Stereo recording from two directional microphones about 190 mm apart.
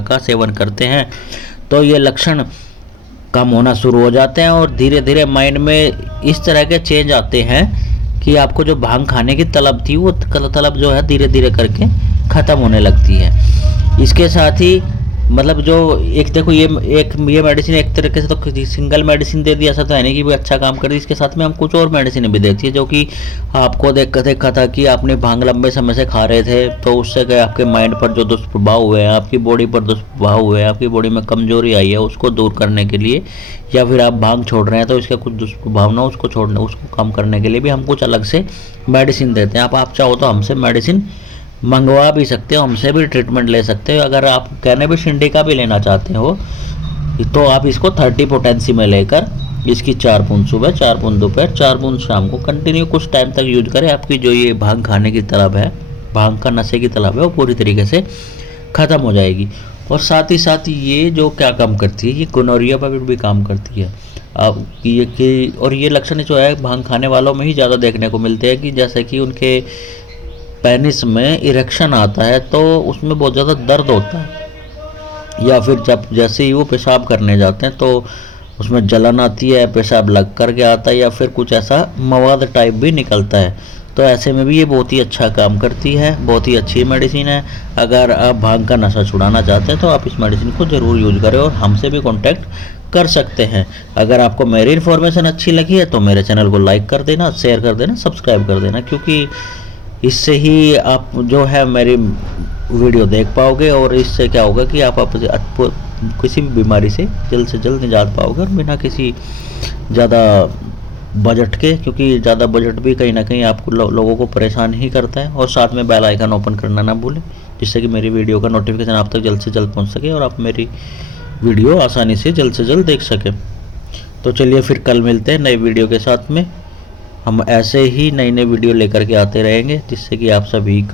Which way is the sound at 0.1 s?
55° left (ahead or behind).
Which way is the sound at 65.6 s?
40° left (ahead or behind).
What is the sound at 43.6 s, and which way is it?
Speech, 45° left (ahead or behind).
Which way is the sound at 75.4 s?
40° left (ahead or behind).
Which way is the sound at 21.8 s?
40° left (ahead or behind).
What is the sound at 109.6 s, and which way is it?
A man's voice, 50° left (ahead or behind).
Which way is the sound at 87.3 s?
50° left (ahead or behind).